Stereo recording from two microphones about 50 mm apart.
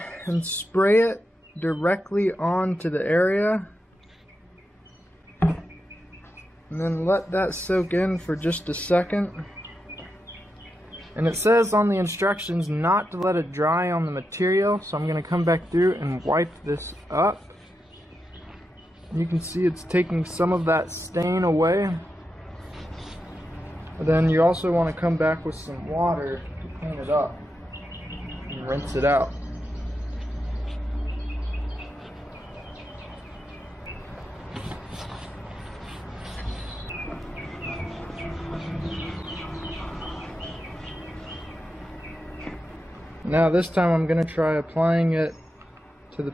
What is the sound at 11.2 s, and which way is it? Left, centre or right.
Speech, right.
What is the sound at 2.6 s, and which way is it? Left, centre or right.
Speech, left.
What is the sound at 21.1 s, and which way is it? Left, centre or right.
Speech, right.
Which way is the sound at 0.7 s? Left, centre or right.
Left.